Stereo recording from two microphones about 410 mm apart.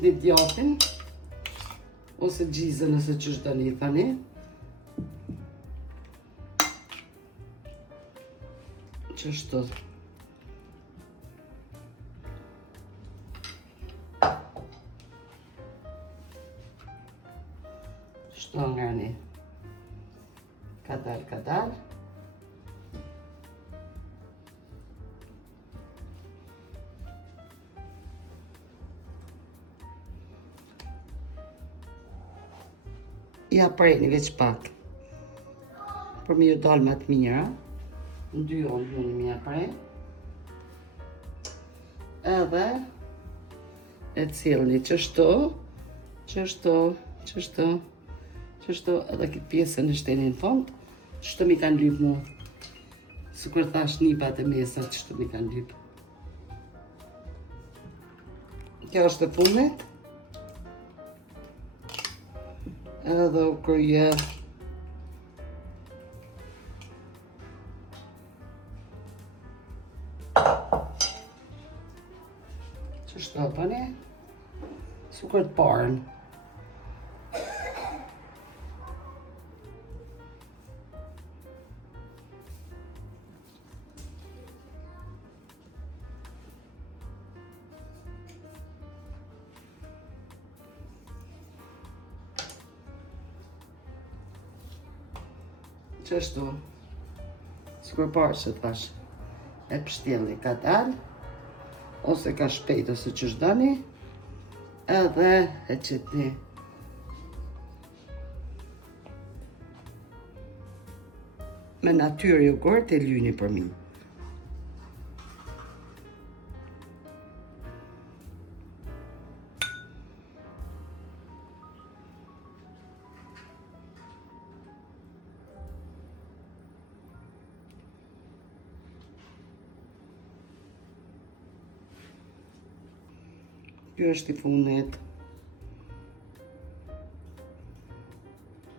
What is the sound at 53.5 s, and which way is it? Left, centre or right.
Speech, right.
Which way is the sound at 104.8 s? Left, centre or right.
Right.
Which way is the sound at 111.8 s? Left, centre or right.
Right.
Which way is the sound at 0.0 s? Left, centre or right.
Right.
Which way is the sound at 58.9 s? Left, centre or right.
Right.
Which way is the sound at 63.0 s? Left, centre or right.
Right.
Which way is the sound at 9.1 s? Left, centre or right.
Right.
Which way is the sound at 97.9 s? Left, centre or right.
Right.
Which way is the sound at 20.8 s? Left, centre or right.
Right.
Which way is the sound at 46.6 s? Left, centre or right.
Right.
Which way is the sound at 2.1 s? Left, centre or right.
Right.